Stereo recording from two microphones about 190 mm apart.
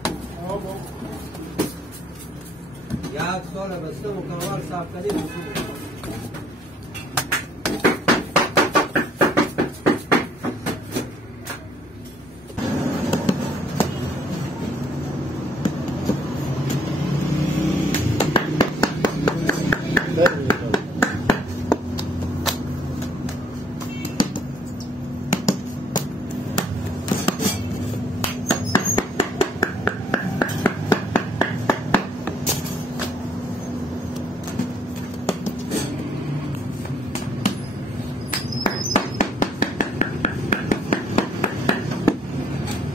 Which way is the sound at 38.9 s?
40° left (ahead or behind).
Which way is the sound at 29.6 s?
15° left (ahead or behind).